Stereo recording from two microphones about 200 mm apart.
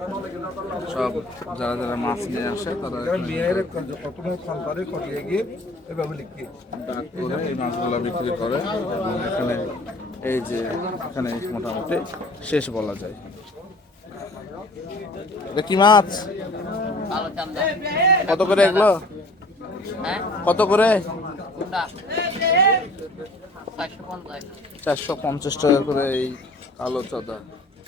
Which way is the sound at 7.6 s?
35° left (ahead or behind).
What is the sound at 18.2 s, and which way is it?
A man's voice, 5° left (ahead or behind).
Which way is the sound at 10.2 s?
10° left (ahead or behind).